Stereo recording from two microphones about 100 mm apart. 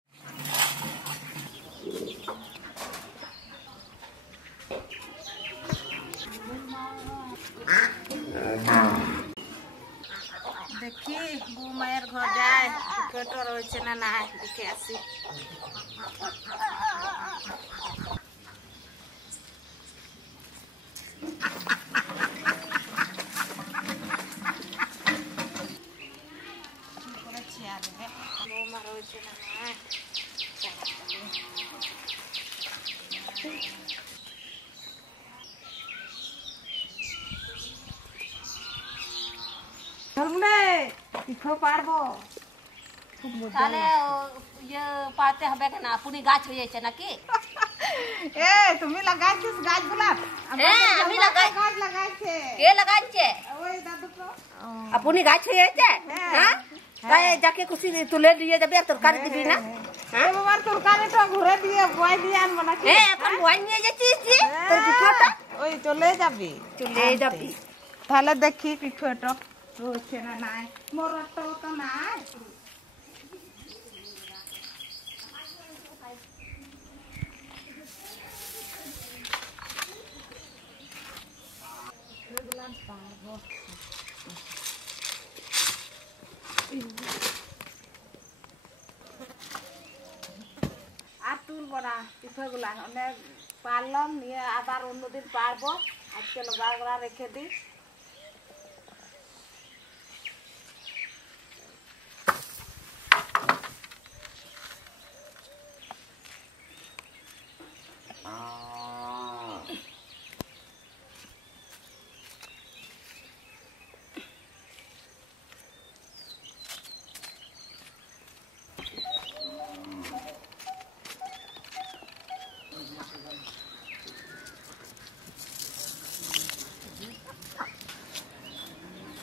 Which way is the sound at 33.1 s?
Centre (ahead or behind).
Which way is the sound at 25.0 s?
10° right (ahead or behind).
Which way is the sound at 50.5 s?
10° left (ahead or behind).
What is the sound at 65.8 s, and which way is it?
Speech, 5° right (ahead or behind).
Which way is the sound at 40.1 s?
5° left (ahead or behind).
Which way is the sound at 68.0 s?
Centre (ahead or behind).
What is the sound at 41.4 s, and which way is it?
Speech, 25° left (ahead or behind).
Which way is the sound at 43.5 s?
Centre (ahead or behind).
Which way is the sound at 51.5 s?
5° right (ahead or behind).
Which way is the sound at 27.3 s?
Centre (ahead or behind).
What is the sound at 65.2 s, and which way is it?
Dog, 15° left (ahead or behind).